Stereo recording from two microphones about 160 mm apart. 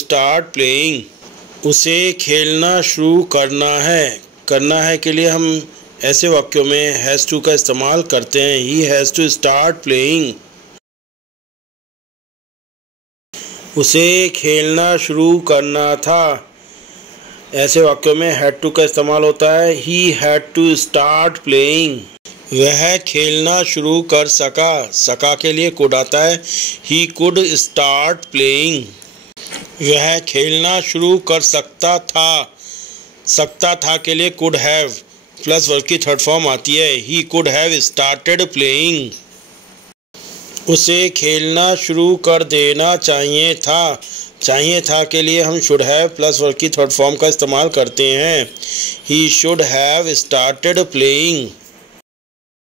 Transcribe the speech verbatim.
Start playing, उसे खेलना शुरू करना है। करना है के लिए हम ऐसे वाक्यों में हैज़ टू का इस्तेमाल करते हैं। He has to start playing, उसे खेलना शुरू करना था। ऐसे वाक्यों में हैड टू का इस्तेमाल होता है। He had to start playing, वह खेलना शुरू कर सका। सका के लिए कुड आता है। ही कुड स्टार्ट प्लेइंग, वह खेलना शुरू कर सकता था। सकता था के लिए कुड हैव प्लस वर्ब की थर्ड फॉर्म आती है। He could have started playing, उसे खेलना शुरू कर देना चाहिए था। चाहिए था के लिए हम शुड हैव प्लस वर्ब की थर्ड फॉर्म का इस्तेमाल करते हैं। He should have started playing,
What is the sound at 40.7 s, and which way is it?
Speech, 35° right (ahead or behind).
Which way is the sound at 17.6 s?
40° right (ahead or behind).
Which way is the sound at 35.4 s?
40° right (ahead or behind).